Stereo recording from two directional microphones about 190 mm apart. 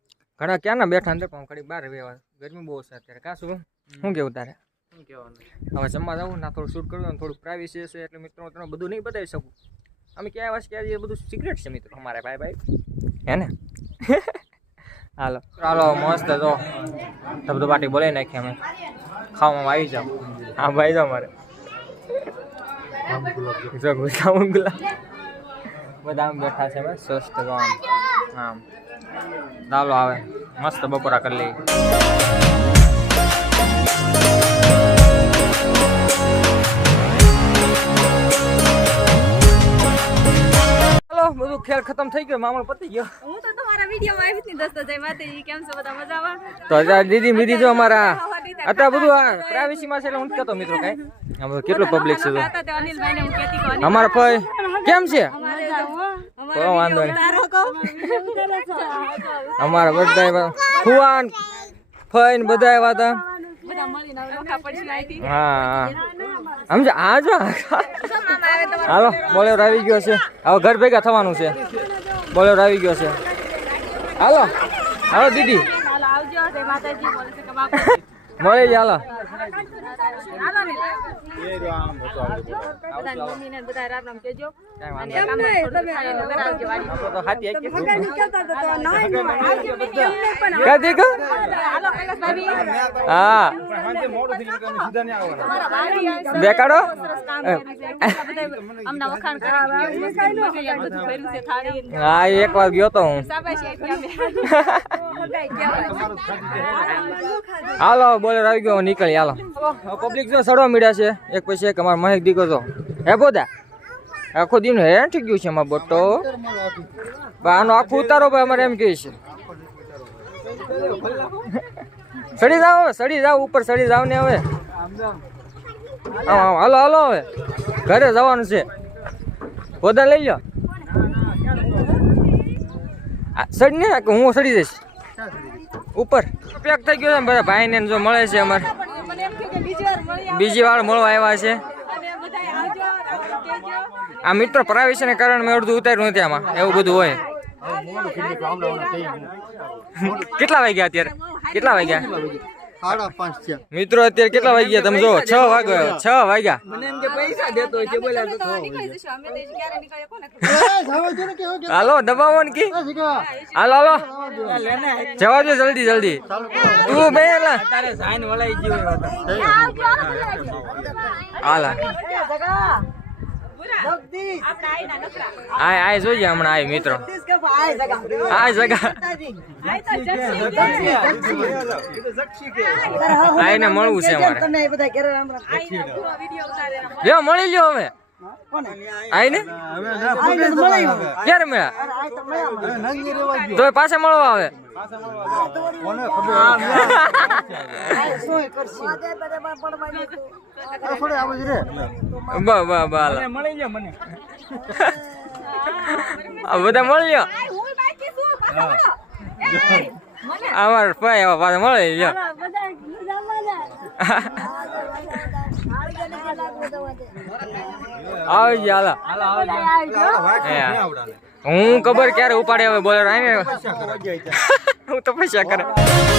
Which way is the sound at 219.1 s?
25° right (ahead or behind).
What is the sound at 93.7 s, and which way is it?
Speech, 55° right (ahead or behind).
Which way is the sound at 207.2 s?
50° right (ahead or behind).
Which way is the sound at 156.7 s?
20° left (ahead or behind).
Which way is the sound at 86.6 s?
5° right (ahead or behind).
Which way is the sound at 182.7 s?
55° right (ahead or behind).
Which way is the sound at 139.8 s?
15° right (ahead or behind).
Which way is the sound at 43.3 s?
25° right (ahead or behind).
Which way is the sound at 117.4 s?
5° left (ahead or behind).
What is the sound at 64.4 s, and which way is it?
A woman's voice, 5° left (ahead or behind).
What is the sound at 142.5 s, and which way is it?
Chatter, 40° right (ahead or behind).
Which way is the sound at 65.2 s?
10° right (ahead or behind).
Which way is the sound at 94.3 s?
Centre (ahead or behind).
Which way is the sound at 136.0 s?
5° left (ahead or behind).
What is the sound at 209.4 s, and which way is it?
Speech, 50° right (ahead or behind).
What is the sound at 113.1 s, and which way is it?
Speech, centre (ahead or behind).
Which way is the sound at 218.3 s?
10° left (ahead or behind).